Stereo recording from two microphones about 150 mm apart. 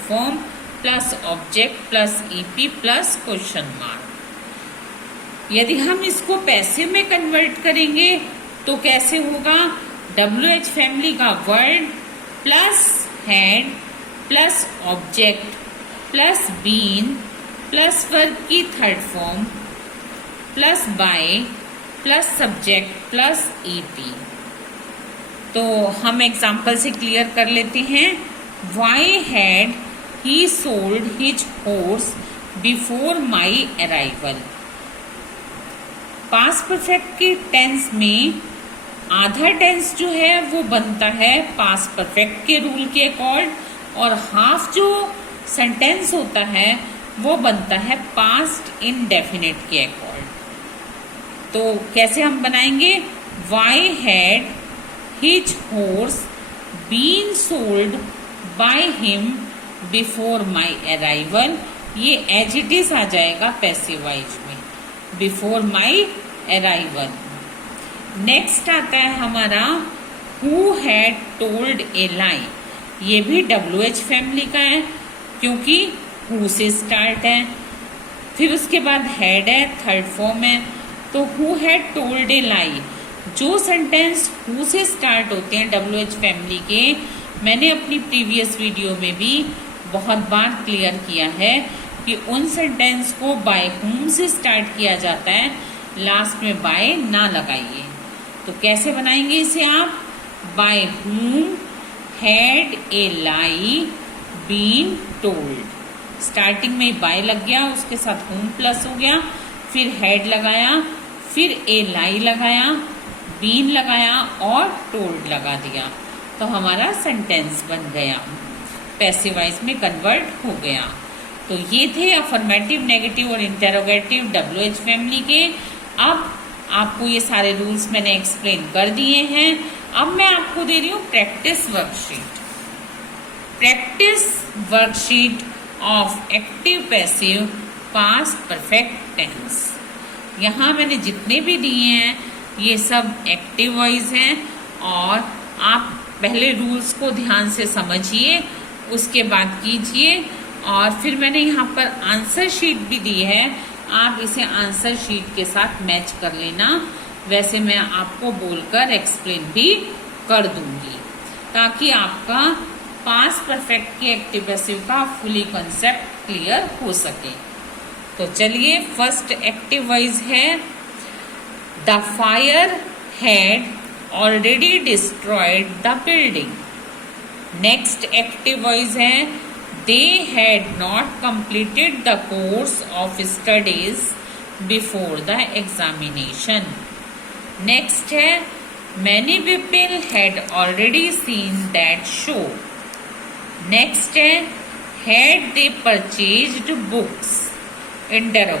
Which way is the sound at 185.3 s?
45° right (ahead or behind).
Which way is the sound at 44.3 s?
45° right (ahead or behind).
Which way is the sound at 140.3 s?
50° right (ahead or behind).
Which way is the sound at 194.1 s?
60° right (ahead or behind).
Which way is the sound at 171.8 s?
40° right (ahead or behind).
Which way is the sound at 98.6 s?
55° right (ahead or behind).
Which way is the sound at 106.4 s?
55° right (ahead or behind).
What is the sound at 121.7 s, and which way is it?
A woman's voice, 50° right (ahead or behind).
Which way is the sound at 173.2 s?
Centre (ahead or behind).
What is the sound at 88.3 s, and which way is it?
A woman's voice, 50° right (ahead or behind).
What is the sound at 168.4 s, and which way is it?
A woman's voice, 40° right (ahead or behind).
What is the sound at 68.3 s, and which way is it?
A woman's voice, 50° right (ahead or behind).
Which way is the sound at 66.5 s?
50° right (ahead or behind).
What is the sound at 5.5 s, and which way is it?
A woman's voice, 55° right (ahead or behind).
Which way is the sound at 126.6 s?
50° right (ahead or behind).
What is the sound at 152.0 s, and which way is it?
A woman's voice, 55° right (ahead or behind).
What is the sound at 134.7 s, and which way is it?
A woman's voice, 50° right (ahead or behind).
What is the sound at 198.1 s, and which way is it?
Speech, 55° right (ahead or behind).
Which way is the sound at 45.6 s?
50° right (ahead or behind).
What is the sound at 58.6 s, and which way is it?
A woman's voice, 50° right (ahead or behind).